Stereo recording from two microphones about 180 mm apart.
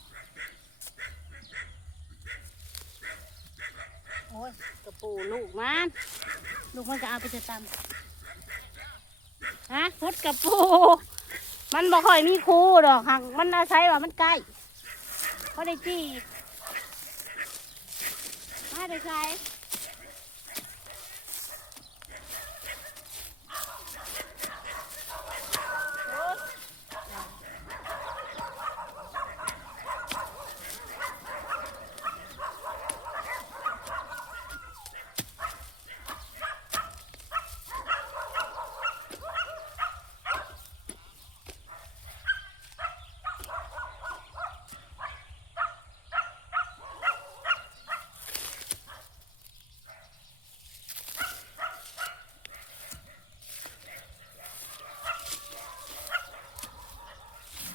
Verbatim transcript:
โอ้ยกระปูลูกมันลูกมันจะเอาไปจะตำฮะพุดกระปูมันบ่ค่อยมีคู่ดอกหักมันอาศัยว่ามันใกล้เขาได้จี้มาได้ใส่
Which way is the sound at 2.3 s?
70° right (ahead or behind).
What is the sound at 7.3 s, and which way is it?
Speech, 5° right (ahead or behind).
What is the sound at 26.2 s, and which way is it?
Dog, centre (ahead or behind).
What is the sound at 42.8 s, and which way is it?
Dog, 15° right (ahead or behind).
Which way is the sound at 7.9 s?
75° right (ahead or behind).